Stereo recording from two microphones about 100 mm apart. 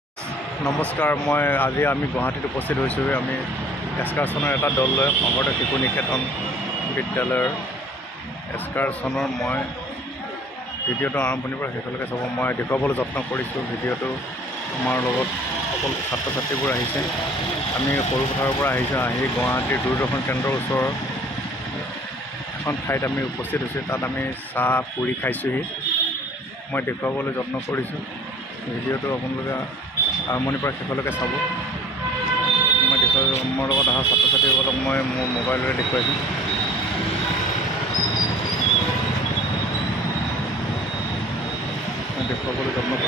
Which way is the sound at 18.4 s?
20° left (ahead or behind).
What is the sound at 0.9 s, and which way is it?
Speech, 10° left (ahead or behind).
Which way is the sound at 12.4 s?
20° left (ahead or behind).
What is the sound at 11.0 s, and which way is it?
Speech, 15° left (ahead or behind).